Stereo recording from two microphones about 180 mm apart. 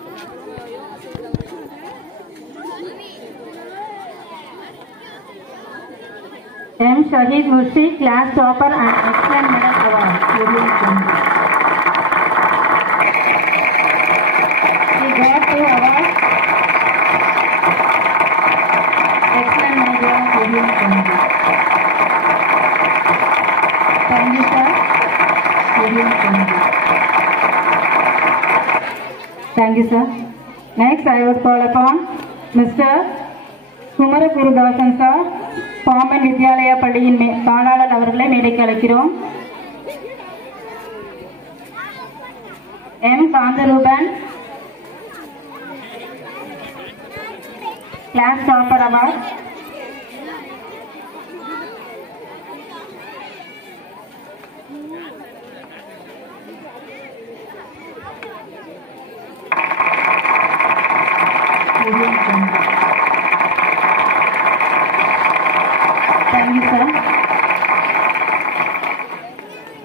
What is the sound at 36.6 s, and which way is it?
A man's voice, 65° right (ahead or behind).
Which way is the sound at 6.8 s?
90° right.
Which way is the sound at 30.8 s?
75° right (ahead or behind).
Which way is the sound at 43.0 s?
90° right.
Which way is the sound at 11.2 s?
90° right.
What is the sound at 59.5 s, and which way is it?
Sewing machine, 70° right (ahead or behind).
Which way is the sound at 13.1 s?
65° right (ahead or behind).